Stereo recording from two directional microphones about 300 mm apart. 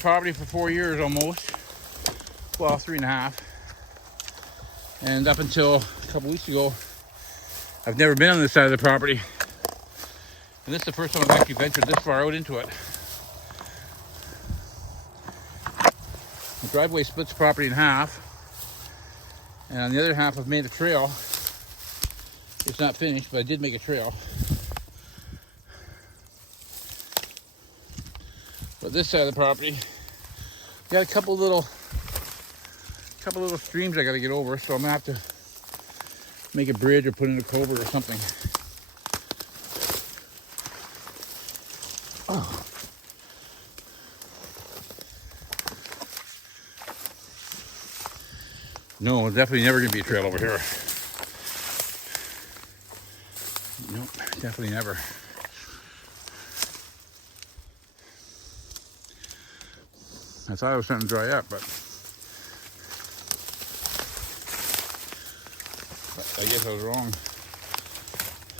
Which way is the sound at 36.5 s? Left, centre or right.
Right.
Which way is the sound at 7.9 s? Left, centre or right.
Centre.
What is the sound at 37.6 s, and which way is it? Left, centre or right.
Speech, centre.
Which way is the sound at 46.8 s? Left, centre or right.
Centre.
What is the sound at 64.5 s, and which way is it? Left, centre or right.
Walk, centre.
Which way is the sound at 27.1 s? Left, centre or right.
Centre.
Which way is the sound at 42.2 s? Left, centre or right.
Centre.